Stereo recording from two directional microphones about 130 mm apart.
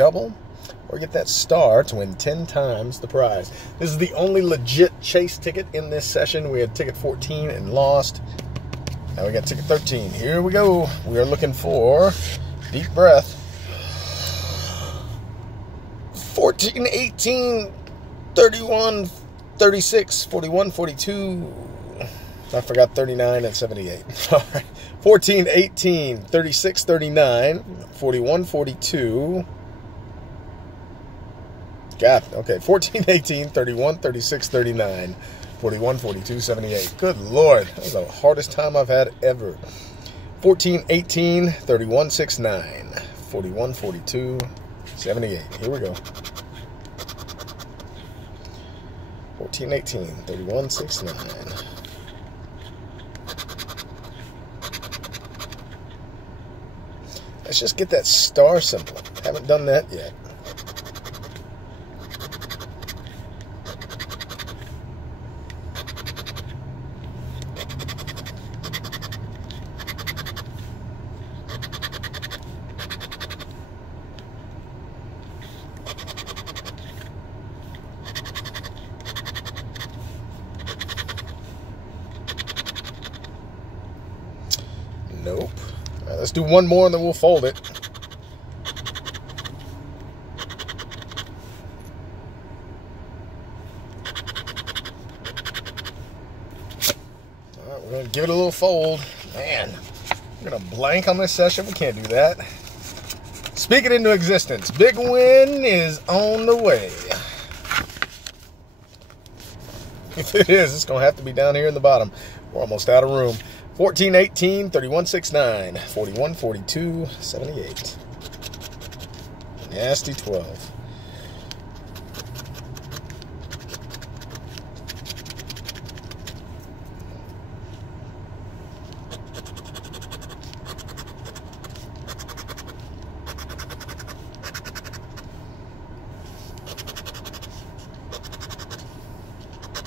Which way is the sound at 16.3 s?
40° left (ahead or behind).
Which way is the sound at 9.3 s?
35° left (ahead or behind).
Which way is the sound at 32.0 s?
40° left (ahead or behind).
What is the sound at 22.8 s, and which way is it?
Speech, 40° left (ahead or behind).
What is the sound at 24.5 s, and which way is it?
Speech, 45° left (ahead or behind).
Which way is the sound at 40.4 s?
40° left (ahead or behind).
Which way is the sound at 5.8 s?
90° left.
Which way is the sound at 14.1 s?
45° left (ahead or behind).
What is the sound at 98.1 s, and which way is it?
Speech, 35° left (ahead or behind).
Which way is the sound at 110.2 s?
35° left (ahead or behind).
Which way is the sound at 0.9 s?
35° left (ahead or behind).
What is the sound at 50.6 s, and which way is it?
Speech, 25° right (ahead or behind).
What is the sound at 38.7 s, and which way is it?
Speech, 40° left (ahead or behind).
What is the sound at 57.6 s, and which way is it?
Speech, 40° left (ahead or behind).